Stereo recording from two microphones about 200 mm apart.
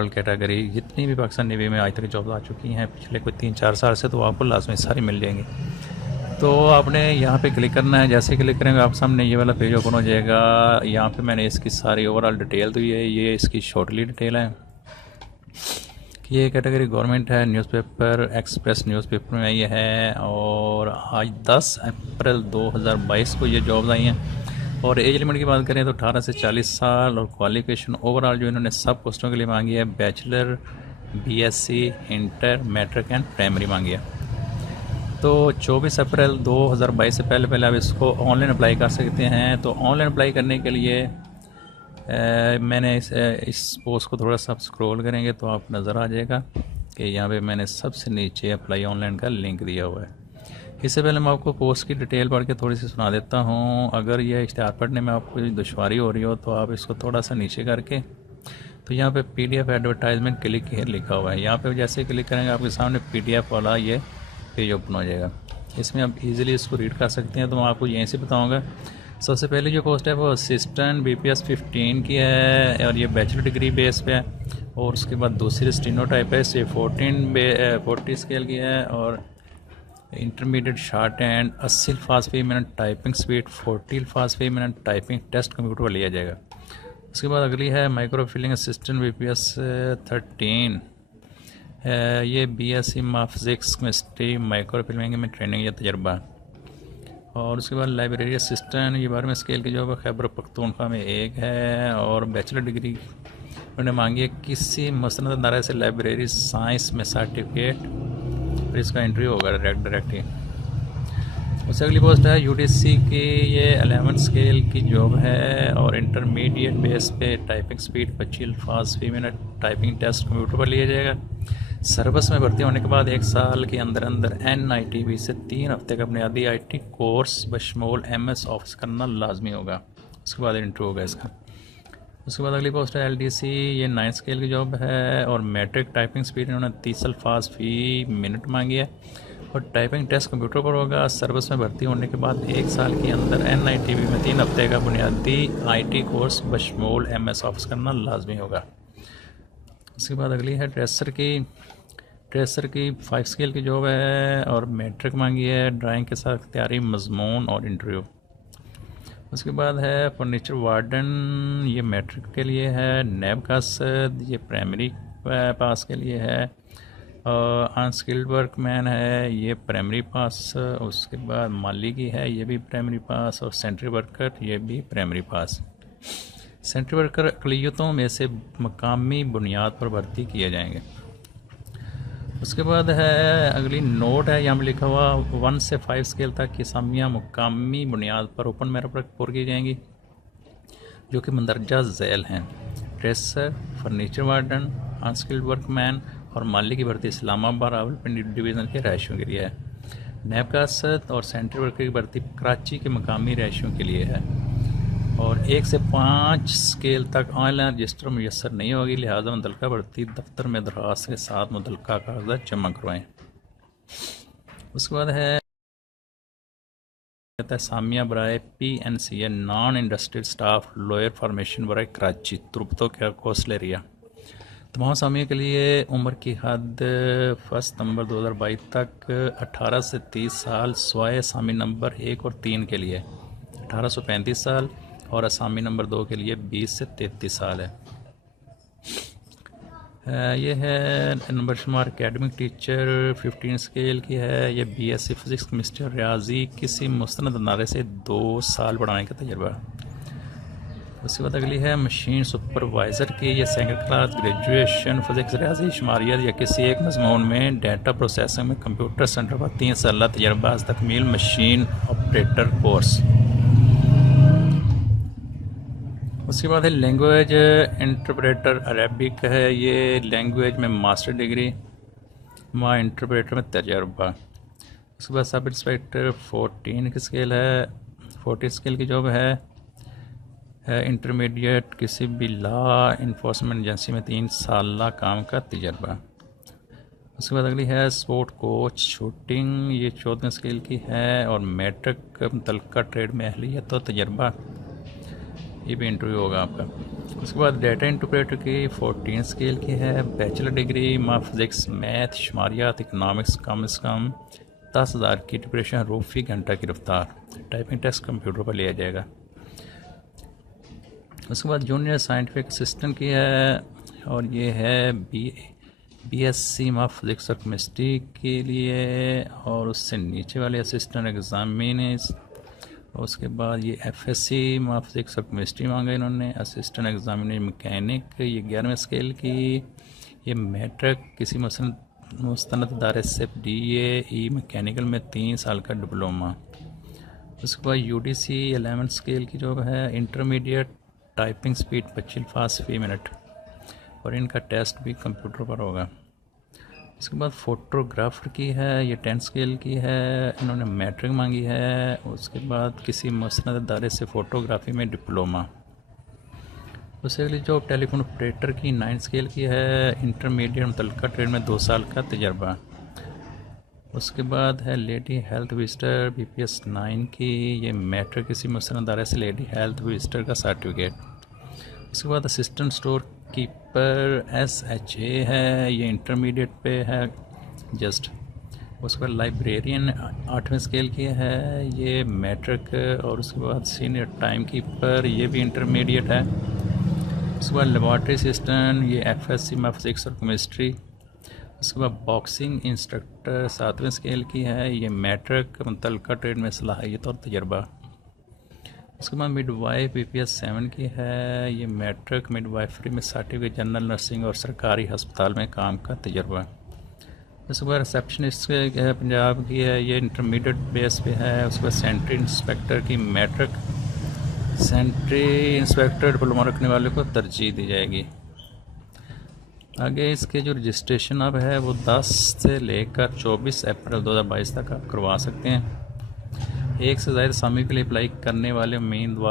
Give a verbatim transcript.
Category जितनी भी Pakistan navy में आज तक जॉब आ चुकी हैं पिछले कोई तीन चार साल से, तो आपको लाजमी सारी मिल जाएंगी। तो आपने यहाँ पे क्लिक करना है। जैसे क्लिक करेंगे आप सामने ये वाला पेज ओपन हो जाएगा। यहाँ पे मैंने इसकी सारी ओवरऑल डिटेल दी है। ये इसकी शॉर्टली डिटेल है कि ये कैटेगरी गवर्नमेंट है, न्यूज़पेपर एक्सप्रेस न्यूज़पेपर में ये है, और आज दस अप्रैल दो हज़ार बाईस को ये जॉब्स आई हैं। और एज लिमिट की बात करें तो अठारह से चालीस साल, और क्वालिफिकेशन ओवरऑल जो इन्होंने सब पोस्टों के लिए मांगी है bachelor, BSc, inter, matric and primary मांगी है। तो चौबीस अप्रैल दो हज़ार बाईस से पहले पहले आप इसको ऑनलाइन अप्लाई कर सकते हैं। तो ऑनलाइन अप्लाई करने के लिए ए, मैंने इस, इस पोस्ट को थोड़ा सा स्क्रॉल करेंगे तो आप नज़र आ जाएगा कि यहाँ पे मैंने सबसे नीचे अप्लाई ऑनलाइन का लिंक दिया हुआ है। इससे पहले मैं आपको पोस्ट की डिटेल पढ़ के थोड़ी सी सुना देता हूँ। अगर यह इश्तिहार पढ़ने में आपको दुश्वारी हो रही हो तो आप इसको थोड़ा सा नीचे करके, तो यहाँ पे पीडीएफ एडवर्टाइजमेंट क्लिक हियर लिखा हुआ है। यहाँ पे जैसे क्लिक करेंगे आपके सामने पीडीएफ वाला ये पेज ओपन हो जाएगा। इसमें आप इजीली इसको रीड कर सकते हैं। तो मैं आपको यहीं से बताऊँगा। सबसे पहले जो पोस्ट है वो असिस्टेंट बीपीएस फिफ्टीन की है, और ये बैचलर डिग्री बेस पे है। और उसके बाद दूसरी स्टीनोटाइप है, इसे फोर्टीन बे फोर्टी स्केल की है, और इंटरमीडिएट शॉर्ट एंड अस्सी अल्फाज फी मिनट टाइपिंग स्पीड, फोर्टी अल्फाज फी मिनट टाइपिंग टेस्ट कंप्यूटर पर लिया जाएगा। उसके बाद अगली है micro filling assistant BPS thirteen, ये BSc physics chemistry micro filling में ट्रेनिंग या तजर्बा। और उसके बाद लाइब्रेरी असिस्टेंट, ये बारहवीं स्केल की जो है खैबर पख्तूनख्वा में एक है, और बैचलर डिग्री उन्होंने मांगी है किसी मसनद अदारे से लाइब्रेरी साइंस में सर्टिफिकेट, फिर इसका एंट्री होगा डायरेक्ट डायरेक्ट ही। उससे अगली पोस्ट है यूडीसी की, ये एलेवन स्केल की जॉब है, और इंटरमीडिएट बेस पे टाइपिंग स्पीड पच्चीस अल्फाज फी मिनट टाइपिंग टेस्ट कंप्यूटर पर लिया जाएगा। सर्विस में भर्ती होने के बाद एक साल के अंदर अंदर एन आई टी बी से तीन हफ्ते का बुनियादी I T course बशमूल M S office करना लाजमी होगा। उसके बाद इंटरव्यू होगा इसका। उसके बाद अगली पोस्ट है एल डी सी, ये नाइन स्केल की जॉब है, और मैट्रिक टाइपिंग स्पीड इन्होंने तीस अल्फाज फी मिनट मांगी है, और टाइपिंग टेस्ट कंप्यूटर पर होगा। सर्विस में भर्ती होने के बाद एक साल के अंदर एन आई टी बी में तीन हफ्ते का बुनियादी I T course बशमूल M S office करना लाजमी होगा। उसके बाद अगली है ट्रेसर की, ट्रेसर की फाइव स्केल की जॉब है, और मैट्रिक मांगी है, ड्राइंग के साथ तैयारी मजमून और इंटरव्यू। उसके बाद है फर्नीचर वार्डन, ये मैट्रिक के लिए है, नैब कासद ये प्राइमरी पास के लिए है, अनस्किल्ड वर्कमैन है ये प्राइमरी पास। उसके बाद माली की है, ये भी प्राइमरी पास, और सेंट्री वर्कर ये भी प्राइमरी पास। सेंट्री वर्कर अक़लियतों में से मकामी बुनियाद पर भर्ती किए जाएंगे। उसके बाद है अगली नोट है, यहाँ में लिखा हुआ वन से फाइव स्केल तक की असामियाँ मुकामी बुनियाद पर ओपन मेरिट पर पुर की जाएंगी जो कि मंदरजा झैल हैं। Tracer, furniture warden, unskilled workman और माली की भर्ती इस्लामाबाद रावलपिंडी डिवीज़न के रहायशियों के लिए है। नैब कासद और सेंट्री वर्कर की भर्ती कराची के मकामी रहायशियों के लिए है। और एक से पाँच स्केल तक ऑनलाइन रजिस्टर मुयसर नहीं होगी, लिहाजा मुतल्लिका भर्ती दफ्तर में दरखास्त के साथ मुतल्लिका कागजात जमा करवाएं। उसके बाद है कहता है सामिया बराए P N C a non industrial staff lower formation बराए कराची तुरबतो क्या कोसलेरिया। तमाम सामिया के लिए उम्र की हद फर्स्ट सितंबर दो हज़ार बाईस तक अठारह से तीस साल स्वाय असामी नंबर एक और तीन के लिए अठारह सौ पैंतीस साल और असामी नंबर दो के लिए बीस से तैंतीस साल है। ये है नंबर शुमार एकेडमिक टीचर फिफ्टीन स्केल की है। ये B S C physics chemistry और रियाजी किसी मुस्तनद अदारे से दो साल पढ़ाने का तजर्बा। उसके बाद अगली है मशीन सुपरवाइज़र की। ये सेकेंड क्लास ग्रेजुएशन फिज़िक्स रियाजी शुमारियत या किसी एक मजमून में डाटा प्रोसेसिंग में कंप्यूटर सेंटर पर तीन साल तजर्बा तकमील मशीन ऑपरेटर कोर्स। उसके बाद है लैंग्वेज इंटरप्रेटर अरबिक है। ये लैंग्वेज में मास्टर डिग्री माँ इंटरप्रेटर में तजर्बा। उसके बाद सब इंस्पेक्टर फोर्टीन की स्केल है। फोर्टीन स्केल की जॉब है, है इंटरमीडिएट किसी भी लॉ इन्फोर्समेंट एजेंसी में तीन साल काम का तजर्बा। उसके बाद अगली है स्पोर्ट कोच शूटिंग। ये चौदह स्केल की है और मैट्रिक मुतल्लिका ट्रेड में अहलियत तो तजर्बा। ये भी इंटरव्यू होगा आपका। उसके बाद डाटा इंटरप्रेटर की फोर्टीन स्केल की है, बैचलर डिग्री माँ फिज़िक्स मैथ शुमारियात इकनॉमिक्स कम से कम दस हज़ार की डिप्रेशन रूफी घंटा की रफ्तार। टाइपिंग टेस्ट कंप्यूटर पर लिया जाएगा। उसके बाद जूनियर साइंटिफिक असिस्टेंट की है और ये है बी बी एस सी माँ फिज़िक्स और केमिस्ट्री के लिए और उससे नीचे वाले असिस्टेंट एग्जामिनर्स। उसके बाद ये एफ एस सी माँ फिज़िक्स और केमिस्ट्री मांगा इन्होंने, असिस्टेंट एग्जामिनर मैकेनिक ये ग्यारहवें स्केल की। ये मैट्रिक किसी मुस्तनद अदारे से डी ए ई मैकेनिकल में तीन साल का डिप्लोमा। उसके बाद U D C eleventh scale की जो है इंटरमीडिएट टाइपिंग स्पीड पच्चीस अल्फाज फी मिनट और इनका टेस्ट भी कंप्यूटर पर होगा। इसके बाद फ़ोटोग्राफर की है, ये टेंथ स्केल की है, इन्होंने मैट्रिक मांगी है। उसके बाद किसी मुस्तनद अदारे से फ़ोटोग्राफी में डिप्लोमा। उसके लिए जो टेलीफोन ऑपरेटर की नाइन्थ स्केल की है, इंटरमीडिएट मुतल्लिका ट्रेड में दो साल का तजर्बा। उसके बाद है lady health visitor B P S nine की, ये मैट्रिक किसी मुस्तनद अदारे से लेडी हेल्थ विजिटर का सर्टिफिकेट। उसके बाद assistant store keeper S H A है, ये इंटरमीडिएट पे है जस्ट। उसके बाद लाइब्रेरियन आठवें स्केल की है, ये मैट्रिक और उसके बाद सीनियर टाइम कीपर ये भी इंटरमीडिएट है। उसके बाद लेबॉर्ट्री असिस्टेंट ये एफ एस सी में फिज़िक्स और केमिस्ट्री। उसके बाद बॉक्सिंग इंस्ट्रक्टर सातवें स्केल की है, ये मैट्रिक मुतल्लिका ट्रेड में सलाहियत और तजर्बा। उसके बाद midwife B P S seven की है, ये मैट्रिक मिडवाइफरी में सर्टिफिकेट जनरल नर्सिंग और सरकारी अस्पताल में काम का तजर्बा। उसके बाद रिसेप्शनिस्ट है पंजाब की है, ये इंटरमीडिएट बेस पे है। उसके बाद सेंट्री इंस्पेक्टर की मैट्रिक, सेंट्री इंस्पेक्टर डिप्लोमा रखने वाले को तरजीह दी जाएगी। आगे इसके जो रजिस्ट्रेशन अब है वो दस से लेकर चौबीस अप्रैल दो हज़ार बाईस तक आप करवा सकते हैं। एक से ज़्यादा असामी के लिए अप्लाई करने वाले उम्मीदवार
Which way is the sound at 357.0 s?
55° left (ahead or behind).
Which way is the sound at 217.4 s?
60° left (ahead or behind).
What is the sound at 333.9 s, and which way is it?
Speech, 60° left (ahead or behind).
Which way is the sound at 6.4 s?
55° left (ahead or behind).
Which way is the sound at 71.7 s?
60° left (ahead or behind).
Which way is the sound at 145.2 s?
60° left (ahead or behind).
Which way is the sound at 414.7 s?
60° left (ahead or behind).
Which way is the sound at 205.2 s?
55° left (ahead or behind).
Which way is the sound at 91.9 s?
60° left (ahead or behind).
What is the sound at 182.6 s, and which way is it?
Mantra, 60° left (ahead or behind).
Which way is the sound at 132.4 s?
55° left (ahead or behind).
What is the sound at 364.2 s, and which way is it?
Speech, 60° left (ahead or behind).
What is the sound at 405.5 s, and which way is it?
Speech, 60° left (ahead or behind).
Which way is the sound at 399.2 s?
55° left (ahead or behind).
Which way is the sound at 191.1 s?
60° left (ahead or behind).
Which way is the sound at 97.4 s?
60° left (ahead or behind).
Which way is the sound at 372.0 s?
60° left (ahead or behind).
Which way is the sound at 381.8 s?
60° left (ahead or behind).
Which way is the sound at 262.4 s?
55° left (ahead or behind).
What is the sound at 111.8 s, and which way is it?
Speech, 60° left (ahead or behind).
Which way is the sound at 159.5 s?
55° left (ahead or behind).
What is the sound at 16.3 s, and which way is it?
Speech, 60° left (ahead or behind).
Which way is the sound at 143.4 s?
60° left (ahead or behind).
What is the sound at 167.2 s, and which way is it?
Mantra, 55° left (ahead or behind).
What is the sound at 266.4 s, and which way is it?
Speech, 60° left (ahead or behind).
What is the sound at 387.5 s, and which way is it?
Speech, 60° left (ahead or behind).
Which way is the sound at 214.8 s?
60° left (ahead or behind).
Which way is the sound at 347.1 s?
55° left (ahead or behind).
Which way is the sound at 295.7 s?
55° left (ahead or behind).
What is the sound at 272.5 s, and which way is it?
Speech, 60° left (ahead or behind).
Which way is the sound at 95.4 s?
60° left (ahead or behind).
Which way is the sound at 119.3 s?
60° left (ahead or behind).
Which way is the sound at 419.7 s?
60° left (ahead or behind).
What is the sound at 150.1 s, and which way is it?
Speech, 55° left (ahead or behind).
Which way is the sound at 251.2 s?
60° left (ahead or behind).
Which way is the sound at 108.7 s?
55° left (ahead or behind).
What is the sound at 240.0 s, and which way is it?
Speech, 60° left (ahead or behind).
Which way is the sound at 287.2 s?
60° left (ahead or behind).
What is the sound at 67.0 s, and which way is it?
Speech, 60° left (ahead or behind).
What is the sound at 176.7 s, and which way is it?
Mantra, 60° left (ahead or behind).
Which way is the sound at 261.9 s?
45° left (ahead or behind).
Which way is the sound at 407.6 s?
60° left (ahead or behind).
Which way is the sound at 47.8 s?
60° left (ahead or behind).